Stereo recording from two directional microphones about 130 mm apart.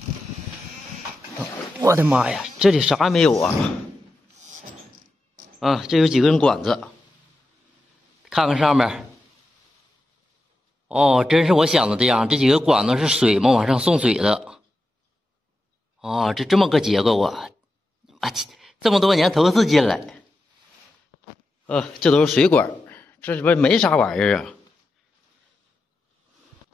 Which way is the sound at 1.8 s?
20° right (ahead or behind).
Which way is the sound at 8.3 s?
Centre (ahead or behind).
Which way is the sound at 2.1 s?
5° right (ahead or behind).